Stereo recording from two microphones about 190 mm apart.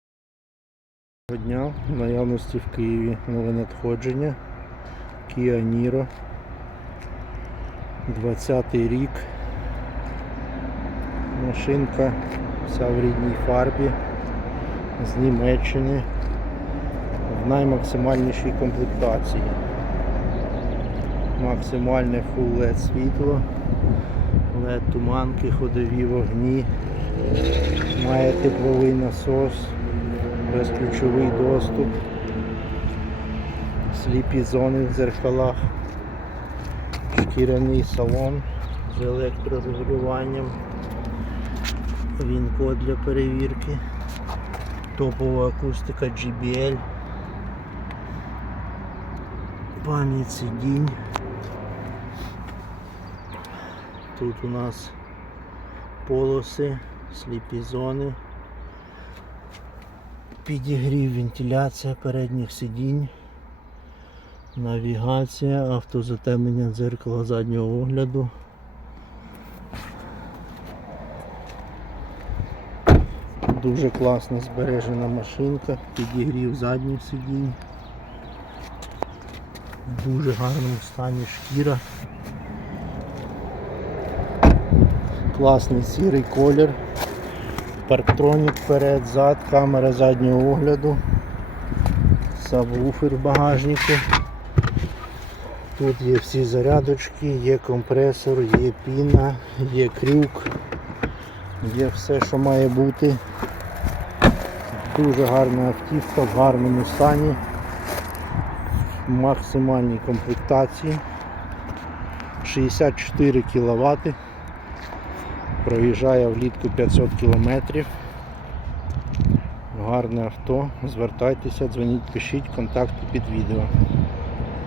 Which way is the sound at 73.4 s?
25° right (ahead or behind).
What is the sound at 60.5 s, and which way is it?
Speech, 20° right (ahead or behind).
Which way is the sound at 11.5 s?
5° right (ahead or behind).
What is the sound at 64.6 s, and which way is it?
Speech, 30° right (ahead or behind).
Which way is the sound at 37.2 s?
20° right (ahead or behind).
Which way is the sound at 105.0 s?
10° right (ahead or behind).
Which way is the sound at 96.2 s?
15° right (ahead or behind).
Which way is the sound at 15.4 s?
5° right (ahead or behind).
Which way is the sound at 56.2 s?
15° right (ahead or behind).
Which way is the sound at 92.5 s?
20° right (ahead or behind).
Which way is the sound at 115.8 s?
5° right (ahead or behind).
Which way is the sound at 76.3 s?
15° right (ahead or behind).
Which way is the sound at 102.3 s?
20° right (ahead or behind).